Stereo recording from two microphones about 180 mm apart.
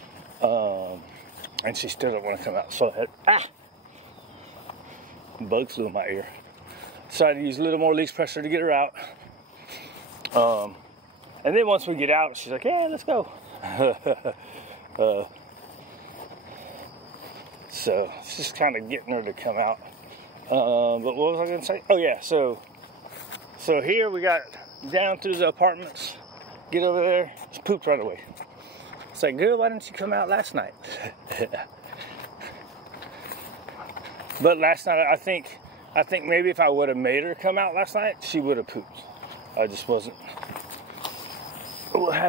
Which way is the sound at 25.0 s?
55° right (ahead or behind).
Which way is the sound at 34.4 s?
60° right (ahead or behind).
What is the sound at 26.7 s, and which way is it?
Speech, 50° right (ahead or behind).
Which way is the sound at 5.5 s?
55° right (ahead or behind).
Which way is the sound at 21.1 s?
55° right (ahead or behind).